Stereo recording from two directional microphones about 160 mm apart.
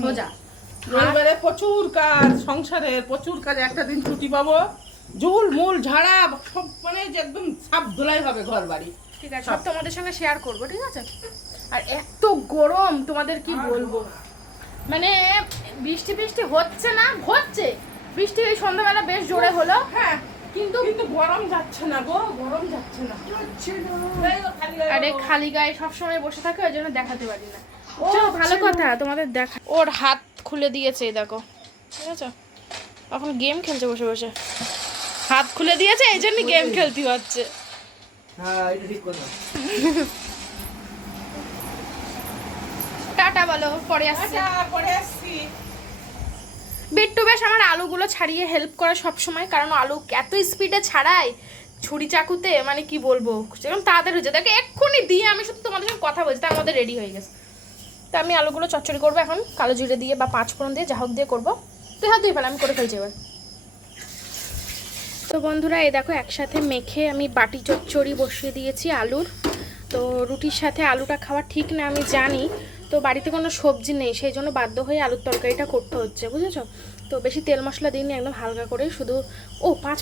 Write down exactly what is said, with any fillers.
সোজা রবিবারে প্রচুর কাজ, সংসারের প্রচুর কাজ, একটা দিন ছুটি পাবো, ঝুল মূল ঝাড়া সব মানে একদম সাপ ধুলাই হবে ঘর বাড়ি। ঠিক আছে, সব তোমাদের সঙ্গে শেয়ার করবো, ঠিক আছে। আর এত গরম তোমাদের কি বলবো, মানে বৃষ্টি বৃষ্টি হচ্ছে না, হচ্ছে বৃষ্টি এই সন্ধ্যাবেলা বেশ জোরে হলো, হ্যাঁ, কিন্তু কিন্তু গরম যাচ্ছে না গো, গরম যাচ্ছে না। আরে খালি গায়ে সবসময় বসে থাকে, ওই জন্য দেখাতে পারি না। ও ভালো কথা, তোমাদের দেখা, ওর হাত খুলে দিয়েছে, দেখো, ঠিক আছে, এখন গেম খেলছে বসে বসে, হাত খুলে দিয়েছে, এই জন্য গেম খেলতে হচ্ছে। হ্যাঁ, এটা ঠিক কথা। টাটা বলো, পরে আসছি। পরে আসছি। বিট্টু বেশ আমার আলুগুলো ছাড়িয়ে হেল্প করে সব সময়, কারণ আলু এত স্পিডে ছাড়াই ছুরি চাকুতে, মানে কি বলবো, যেরকম তাড়াতাড়ি হয়েছে। দেখো এক্ষুনি দিয়ে আমি শুধু তোমাদের সঙ্গে কথা বলছি, তার মধ্যে রেডি হয়ে গেছে। তো আমি আলুগুলো চচ্চড়ি করবো এখন, কালো জিরে দিয়ে বা পাঁচ ফোড়ন দিয়ে, যা হোক দিয়ে করবো। তুই হাত দিয়ে ফেলে, আমি করে ফেলছি এবার। তো বন্ধুরা, এই দেখো একসাথে মেখে আমি বাটি চচ্চড়ি বসিয়ে দিয়েছি আলুর। তো রুটির সাথে আলুটা খাওয়া ঠিক না আমি জানি, তো বাড়িতে কোনো সবজি নেই, সেই জন্য বাধ্য হয়ে আলুর তরকারিটা করতে হচ্ছে, বুঝেছো। তো বেশি তেল মশলা দিইনি, একদম হালকা করে, শুধু ও পাঁচ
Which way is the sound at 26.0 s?
20° right (ahead or behind).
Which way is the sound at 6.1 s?
55° left (ahead or behind).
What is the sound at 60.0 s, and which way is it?
Speech, 15° left (ahead or behind).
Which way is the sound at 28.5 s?
20° left (ahead or behind).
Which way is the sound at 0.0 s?
Centre (ahead or behind).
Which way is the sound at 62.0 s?
25° left (ahead or behind).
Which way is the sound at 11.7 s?
20° left (ahead or behind).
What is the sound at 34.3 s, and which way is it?
Mechanisms, centre (ahead or behind).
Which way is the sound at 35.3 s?
Centre (ahead or behind).